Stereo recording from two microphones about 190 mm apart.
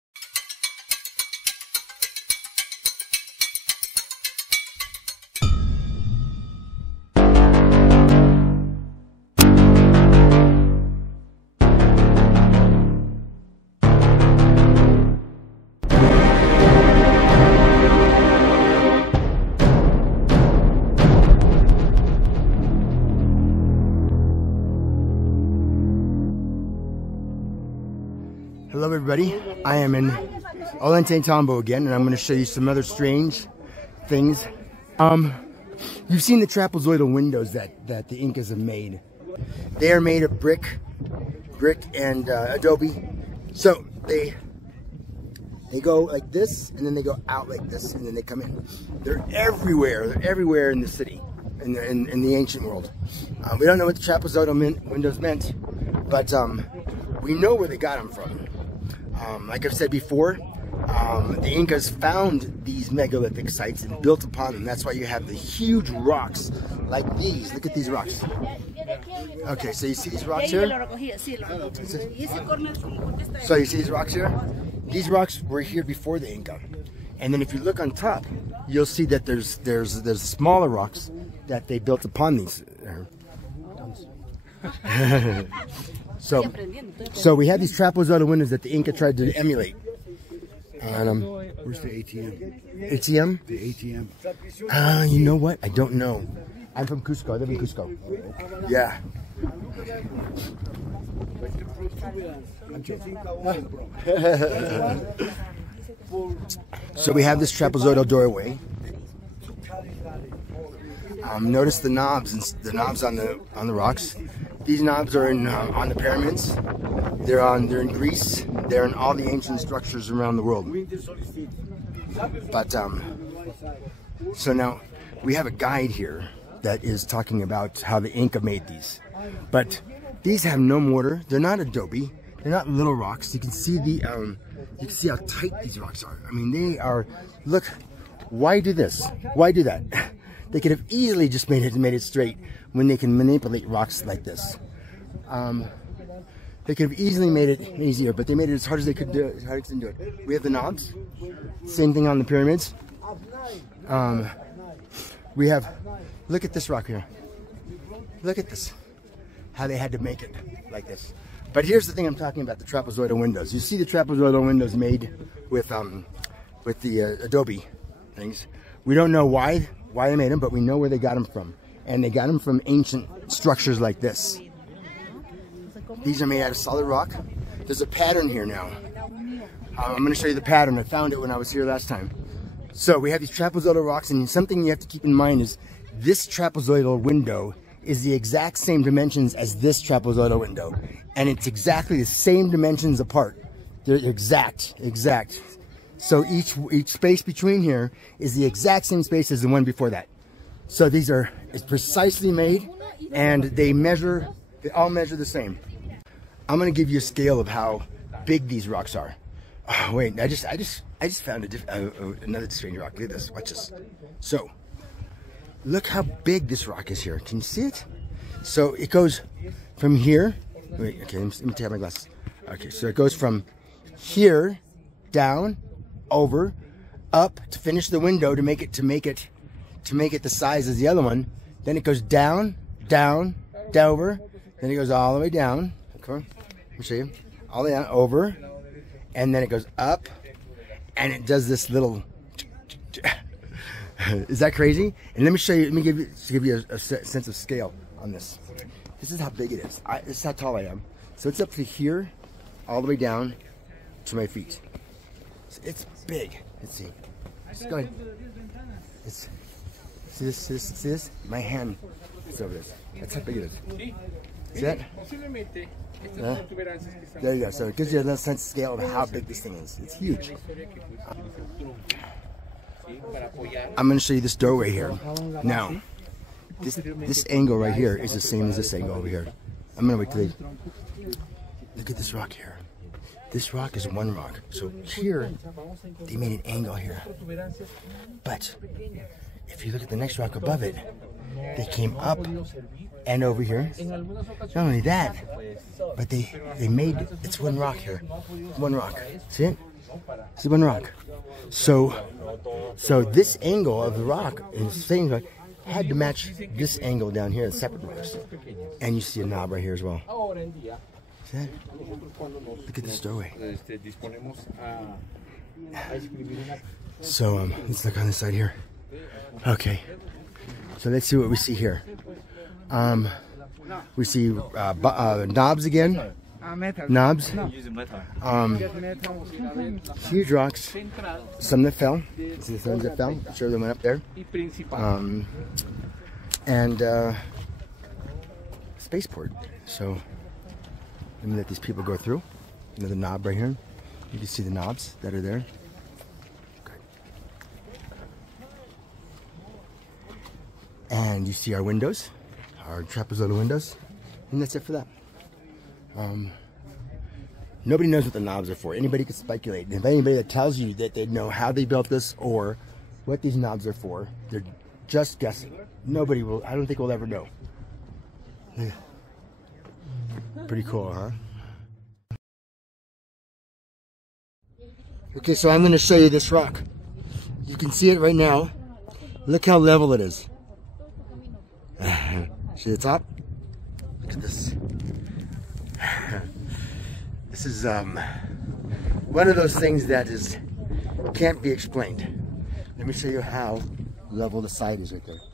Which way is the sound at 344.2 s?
Centre (ahead or behind).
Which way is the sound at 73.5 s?
Centre (ahead or behind).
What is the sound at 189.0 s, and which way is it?
Speech, 30° left (ahead or behind).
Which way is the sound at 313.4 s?
55° left (ahead or behind).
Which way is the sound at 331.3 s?
15° left (ahead or behind).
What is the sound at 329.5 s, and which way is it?
Speech, 20° right (ahead or behind).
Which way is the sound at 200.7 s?
20° left (ahead or behind).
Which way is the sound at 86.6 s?
10° right (ahead or behind).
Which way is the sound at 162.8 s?
10° left (ahead or behind).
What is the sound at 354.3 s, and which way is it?
Speech, 5° left (ahead or behind).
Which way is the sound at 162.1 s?
20° left (ahead or behind).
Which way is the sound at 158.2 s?
Centre (ahead or behind).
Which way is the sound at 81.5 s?
10° left (ahead or behind).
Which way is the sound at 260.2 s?
20° right (ahead or behind).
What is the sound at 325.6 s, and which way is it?
Speech, centre (ahead or behind).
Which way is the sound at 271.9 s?
10° left (ahead or behind).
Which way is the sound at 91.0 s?
25° left (ahead or behind).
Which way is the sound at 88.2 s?
10° right (ahead or behind).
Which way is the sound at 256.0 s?
Centre (ahead or behind).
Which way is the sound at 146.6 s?
5° left (ahead or behind).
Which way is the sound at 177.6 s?
30° left (ahead or behind).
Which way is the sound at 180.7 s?
25° left (ahead or behind).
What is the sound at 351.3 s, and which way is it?
Speech, 5° left (ahead or behind).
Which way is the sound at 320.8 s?
Centre (ahead or behind).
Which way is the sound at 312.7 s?
5° right (ahead or behind).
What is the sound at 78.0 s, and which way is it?
Speech, 15° right (ahead or behind).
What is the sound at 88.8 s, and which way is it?
Speech, 10° left (ahead or behind).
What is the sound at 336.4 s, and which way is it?
Speech, 20° left (ahead or behind).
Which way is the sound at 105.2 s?
10° right (ahead or behind).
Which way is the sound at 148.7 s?
5° right (ahead or behind).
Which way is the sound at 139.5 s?
10° left (ahead or behind).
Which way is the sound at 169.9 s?
15° left (ahead or behind).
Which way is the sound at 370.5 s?
Centre (ahead or behind).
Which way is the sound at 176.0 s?
15° left (ahead or behind).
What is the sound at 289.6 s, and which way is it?
A man's voice, 5° right (ahead or behind).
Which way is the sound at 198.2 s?
15° left (ahead or behind).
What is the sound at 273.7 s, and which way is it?
Speech, 5° right (ahead or behind).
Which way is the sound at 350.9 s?
20° left (ahead or behind).